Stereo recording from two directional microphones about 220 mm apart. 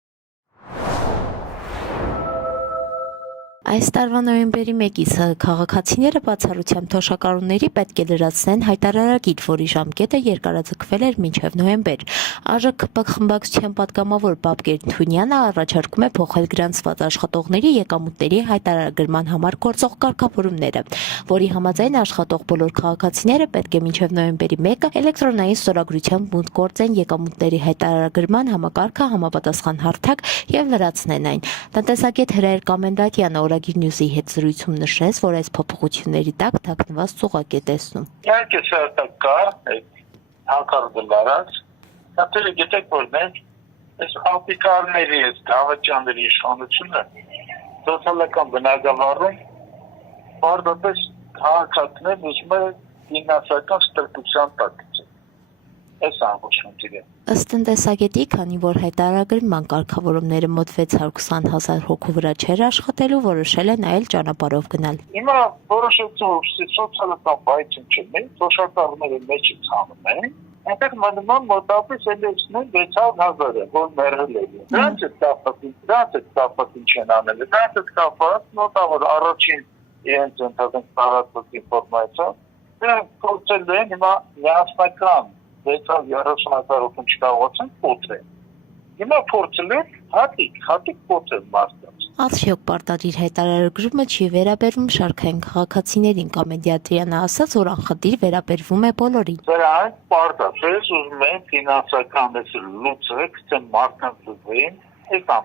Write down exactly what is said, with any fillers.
Այս տարվա նոյեմբերի մեկը քաղաքացիները բացառությամբ թոշակառուների պետք է լրացնեն հայտարարագիր, որի ժամկետը երկարաձգվել էր մինչև նոյեմբեր։ ԱԺՔ խմբակցության պատգամավոր Բաբկեր Թունյանը առաջարկում է փոխել գրանցված աշխատողների եկամուտների հայտարարագրման համար գործող կարգավորումները, որի համաձայն աշխատող բոլոր քաղաքացիները պետք է մինչև նոյեմբերի մեկը էլեկտրոնային ստորագրությամբ մուտք գործեն եկամուտների հայտարարագրման համակարգը, համապատասխան հարթակ եւ լրացնեն այն։ Տնտեսագետ Հրայր Կամենդատյանը Օրագիր Նյուզի հետ զրույցում նշեց, որ այս փոփոխությունների տակ թաքնված ծուղակ է տեսնում։ Իհարկե սա կա, հակառակ դարած, ապա գիտեք որ մենք այս ապիկարների, այս դավաճանների իշխանությունը սոցիալական բնագավառում բարդապես քաղաքացիներ ուզում է ֆինանսական ստրկության տակ։ Այս ամբողջը ըստ տնտեսագետի, քանի որ հայտարարագրման կարգավորումները մոտ վեց հարյուր քսան հազար հոգու վրա չէր աշխատելու, որոշել են այլ ճանապարհով գնալ։ Հիմա որոշեցին, որ սոցիալական բայցին չունեն, թոշակառուների մեջ ցանում են, այնտեղ մնում մոտավորապես վեց հազար է, որ մեռել է։ Դրանց է կապված, դրանց է կապված ինչ են անել, դրանց է կապված մոտավոր առաջին իրենց ընդհանուր տարածված ինֆորմացիա, դրանք փորձել են հիմա միասնական վեցավ երեսուն հազար հոգուն չկարողացան փոտրել։ Հիմա փորձել են հատիկ, հատիկ փոտրել մարդկանց։ Արդյոք պարտադիր հայտարարագրումը չի վերաբերվում շարքային քաղաքացիներին, Կամենդատյանը ասաց, որ անխտիր վերաբերվում է բոլորին։ Դրանք պարտադիր ուզում են ֆինանսական լուծեք, թե մարդկանց զուգին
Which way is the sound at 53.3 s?
20° right (ahead or behind).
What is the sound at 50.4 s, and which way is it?
Speech, 15° right (ahead or behind).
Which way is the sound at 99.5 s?
10° right (ahead or behind).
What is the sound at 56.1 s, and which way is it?
Speech, 15° right (ahead or behind).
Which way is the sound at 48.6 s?
35° right (ahead or behind).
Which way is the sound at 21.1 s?
40° right (ahead or behind).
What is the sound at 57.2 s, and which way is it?
A woman's voice, 40° right (ahead or behind).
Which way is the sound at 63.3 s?
45° right (ahead or behind).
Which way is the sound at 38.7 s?
15° right (ahead or behind).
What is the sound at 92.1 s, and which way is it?
A woman's voice, 40° right (ahead or behind).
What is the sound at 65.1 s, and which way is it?
A man's voice, 10° right (ahead or behind).